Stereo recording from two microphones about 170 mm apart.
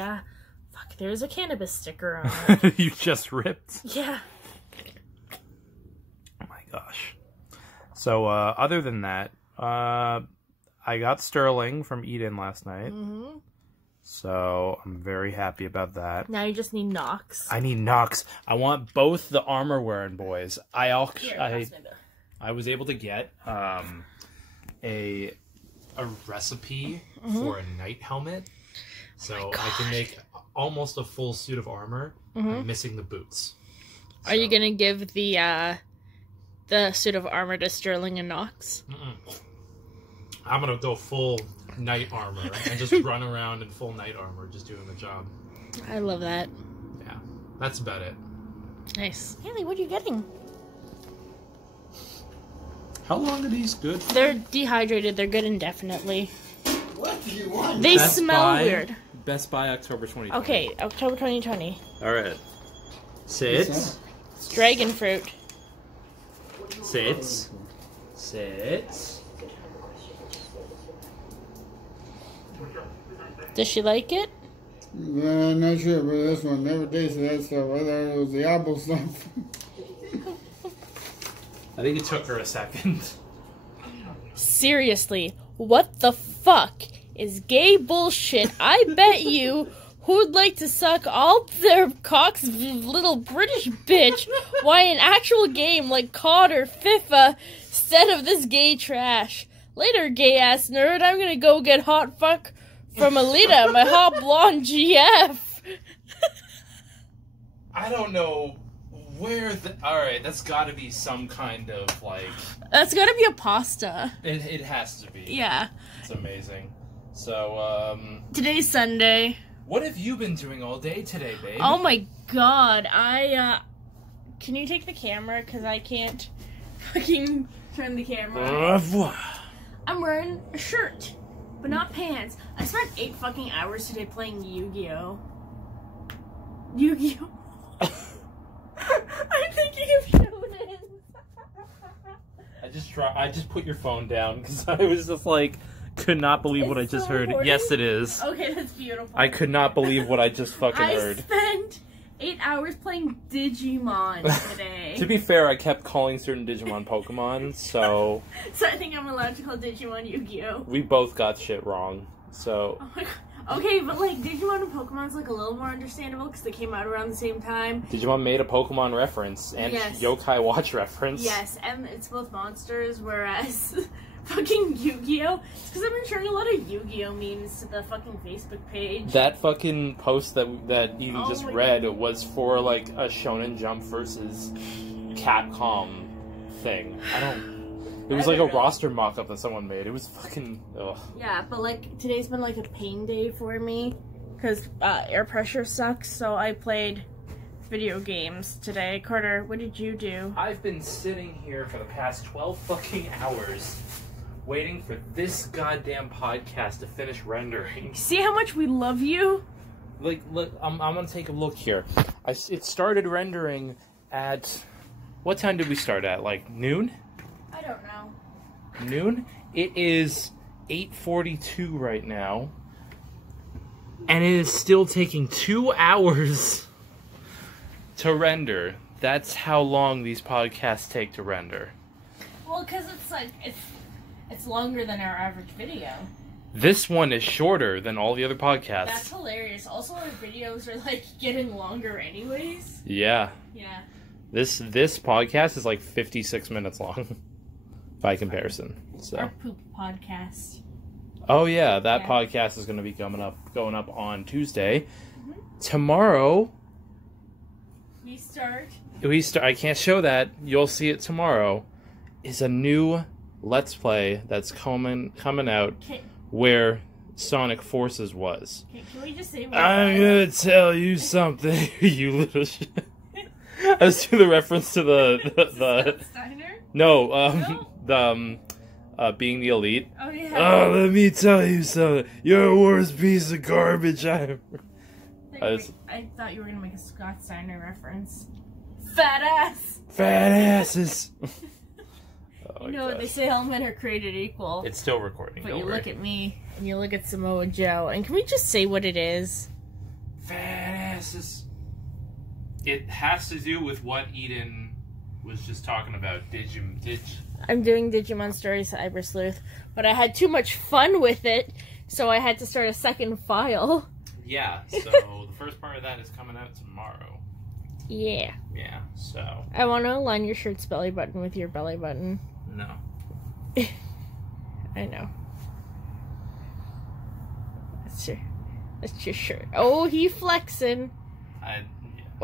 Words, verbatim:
Yeah. Fuck, there's a cannabis sticker on it. You just ripped? Yeah. Oh my gosh. So, uh, other than that, uh, I got Sterling from Eden last night. Mm-hmm. So, I'm very happy about that. Now you just need Nox. I need Nox. I want both the armor-wearing boys. I, al Here, I, I was able to get um, a, a recipe mm-hmm. for a knight helmet. So, oh I can make almost a full suit of armor. Mm-hmm. I'm missing the boots. So. Are you going to give the uh, the suit of armor to Sterling and Nox? Mm-mm. I'm going to go full knight armor and just run around in full knight armor just doing the job. I love that. Yeah, that's about it. Nice. Haley, what are you getting? How long are these good for? They're dehydrated. They're good indefinitely. What do you want? They Best smell Buy, weird. Best Buy October twenty twenty. Okay, October twenty twenty. All right. Sit. It's dragon fruit. Sit. Sit. Does she like it? Uh, I'm not sure, but this one never tasted that stuff. I thought it was the apple stuff. I think it took her a second. Seriously, what the fuck is gay bullshit? I bet you who'd like to suck all their cocks, little British bitch, why an actual game like C O D or FIFA instead of this gay trash. Later, gay-ass nerd, I'm gonna go get hot fuck from Alita, my hot blonde G F. I don't know where the... Alright, that's gotta be some kind of, like... That's gotta be a pasta. It, it has to be. Yeah. It's amazing. So, um... Today's Sunday. What have you been doing all day today, babe? Oh my god, I, uh... Can you take the camera? Because I can't fucking turn the camera. I'm wearing a shirt. But not pants. I spent eight fucking hours today playing Yu-Gi-Oh! Yu-Gi-Oh! I'm thinking of Shonen. I just try. I just put your phone down because I was just like, could not believe it's what I just so heard. Important. Yes, it is. Okay, that's beautiful. I could not believe what I just fucking I heard. I spent eight hours playing Digimon today. To be fair, I kept calling certain Digimon Pokemon, so... So I think I'm allowed to call Digimon Yu-Gi-Oh! We both got shit wrong, so... Oh my god. Okay, but like, Digimon and Pokemon's like a little more understandable because they came out around the same time. Digimon made a Pokemon reference, and yes. Yokai Watch reference. Yes, and it's both monsters, whereas... fucking Yu-Gi-Oh! It's because I've been sharing a lot of Yu-Gi-Oh! memes to the fucking Facebook Facebook page. That fucking post that that you oh just read God. was for like a Shonen Jump versus Capcom thing. I don't. It was like a know. roster mock-up that someone made. It was fucking. Ugh. Yeah, but like today's been like a pain day for me because uh, air pressure sucks. So I played video games today. Carter, what did you do? I've been sitting here for the past twelve fucking hours waiting for this goddamn podcast to finish rendering. See how much we love you? Like, look, I'm, I'm gonna take a look here. I, it started rendering at... What time did we start at? Like, noon? I don't know. Noon? It is eight forty-two right now. And it is still taking two hours to render. That's how long these podcasts take to render. Well, because it's like, it's it's longer than our average video. This one is shorter than all the other podcasts. That's hilarious. Also, our videos are like getting longer anyways. Yeah. Yeah. This this podcast is like fifty-six minutes long by comparison. So. Our poop podcast. Oh yeah, that yeah. podcast is going to be coming up, going up on Tuesday. Mm-hmm. Tomorrow. We start. We start. I can't show that. You'll see it tomorrow. Is a new Let's Play that's coming coming out can, where Sonic Forces was. Can, can we just say? What I'm gonna tell you something, you little shit. As to the reference to the the, the Steiner? No, um, no? the um, uh, being the elite. Oh yeah. Oh, let me tell you something. You're the worst piece of garbage I ever. I, was, I thought you were gonna make a Scott Steiner reference. Fat ass. Fat asses. Oh, you know, they say all men are created equal. It's still recording. But you worry. Look at me and you look at Samoa Joe, and can we just say what it is? Fat asses. It has to do with what Eden was just talking about. Digim, dig. I'm doing Digimon Stories Cyber Sleuth, but I had too much fun with it, so I had to start a second file. Yeah, so the first part of that is coming out tomorrow. Yeah. Yeah, so. I want to align your shirt's belly button with your belly button. No. I know. That's your, that's your shirt. Oh, he flexing. I...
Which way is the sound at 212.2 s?
25° left (ahead or behind).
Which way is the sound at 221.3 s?
15° left (ahead or behind).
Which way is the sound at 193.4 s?
5° left (ahead or behind).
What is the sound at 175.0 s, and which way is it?
A woman's voice, centre (ahead or behind).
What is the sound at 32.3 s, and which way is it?
Speech, centre (ahead or behind).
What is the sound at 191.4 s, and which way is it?
Speech, 20° left (ahead or behind).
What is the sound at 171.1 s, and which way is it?
A woman's voice, centre (ahead or behind).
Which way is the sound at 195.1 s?
15° left (ahead or behind).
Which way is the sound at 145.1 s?
10° right (ahead or behind).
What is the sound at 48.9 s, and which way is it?
Speech, centre (ahead or behind).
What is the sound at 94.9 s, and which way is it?
Speech, 5° left (ahead or behind).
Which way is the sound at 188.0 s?
25° right (ahead or behind).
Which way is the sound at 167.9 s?
25° right (ahead or behind).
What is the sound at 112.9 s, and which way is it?
A woman's voice, 10° right (ahead or behind).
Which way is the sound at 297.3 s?
25° right (ahead or behind).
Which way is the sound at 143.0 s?
45° right (ahead or behind).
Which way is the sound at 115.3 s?
5° right (ahead or behind).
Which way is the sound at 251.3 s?
Centre (ahead or behind).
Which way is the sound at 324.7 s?
5° left (ahead or behind).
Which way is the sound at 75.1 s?
75° left (ahead or behind).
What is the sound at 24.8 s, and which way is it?
Speech, 10° left (ahead or behind).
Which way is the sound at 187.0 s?
Centre (ahead or behind).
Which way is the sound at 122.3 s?
25° right (ahead or behind).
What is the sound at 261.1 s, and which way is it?
Speech, centre (ahead or behind).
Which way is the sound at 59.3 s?
35° left (ahead or behind).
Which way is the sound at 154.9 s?
15° right (ahead or behind).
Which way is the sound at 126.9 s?
80° right.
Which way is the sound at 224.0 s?
Centre (ahead or behind).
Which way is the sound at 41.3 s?
Centre (ahead or behind).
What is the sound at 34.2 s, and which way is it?
Speech, centre (ahead or behind).